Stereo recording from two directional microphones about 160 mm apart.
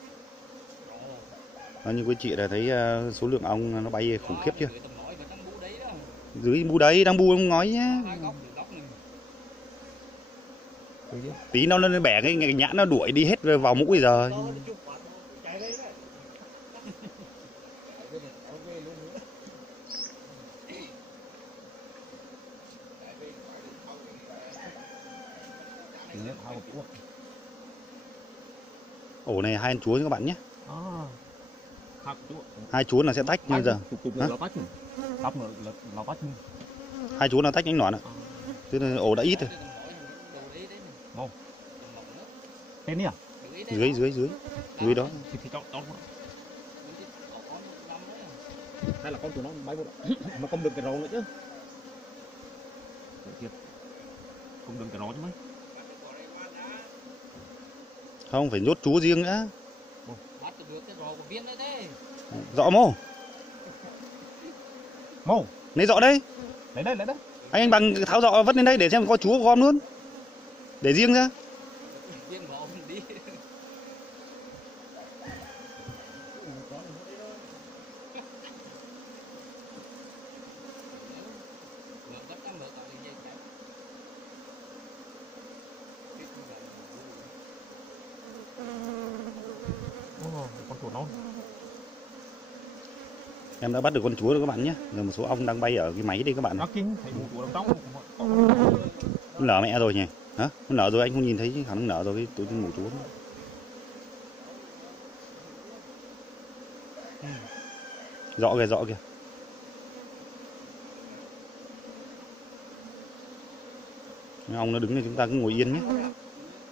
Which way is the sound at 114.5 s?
10° left (ahead or behind).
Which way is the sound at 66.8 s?
10° right (ahead or behind).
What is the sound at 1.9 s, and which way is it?
Speech, 10° left (ahead or behind).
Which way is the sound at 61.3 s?
65° right (ahead or behind).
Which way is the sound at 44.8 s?
65° right (ahead or behind).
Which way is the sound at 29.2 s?
10° left (ahead or behind).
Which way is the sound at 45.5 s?
Centre (ahead or behind).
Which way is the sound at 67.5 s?
5° left (ahead or behind).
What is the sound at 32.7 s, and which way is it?
Bee, 10° left (ahead or behind).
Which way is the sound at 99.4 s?
10° left (ahead or behind).